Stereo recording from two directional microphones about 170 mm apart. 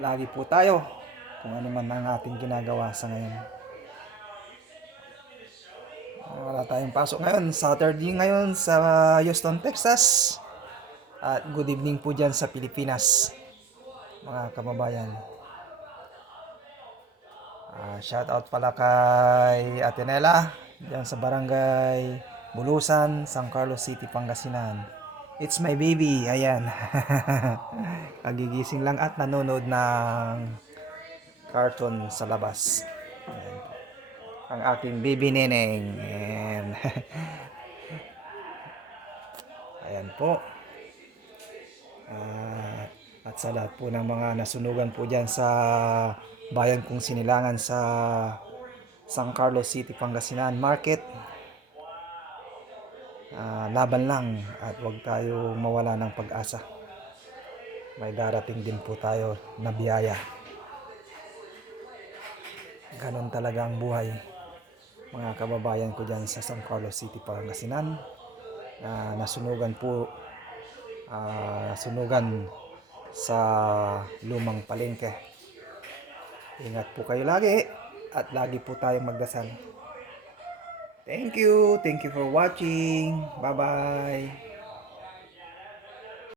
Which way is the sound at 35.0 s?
10° right (ahead or behind).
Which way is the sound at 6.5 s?
25° right (ahead or behind).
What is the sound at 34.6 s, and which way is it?
Speech, 20° right (ahead or behind).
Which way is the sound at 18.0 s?
20° right (ahead or behind).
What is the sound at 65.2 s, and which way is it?
Speech, 20° right (ahead or behind).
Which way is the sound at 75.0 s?
20° right (ahead or behind).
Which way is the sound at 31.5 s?
25° right (ahead or behind).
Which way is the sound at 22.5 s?
20° right (ahead or behind).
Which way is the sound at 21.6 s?
20° right (ahead or behind).